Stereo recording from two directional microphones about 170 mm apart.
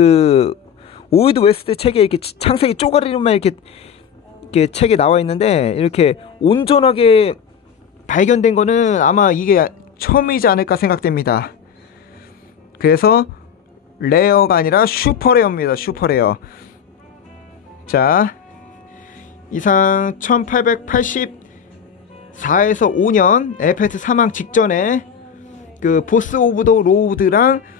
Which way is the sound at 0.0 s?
40° left (ahead or behind).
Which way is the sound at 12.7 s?
60° left (ahead or behind).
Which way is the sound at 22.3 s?
50° left (ahead or behind).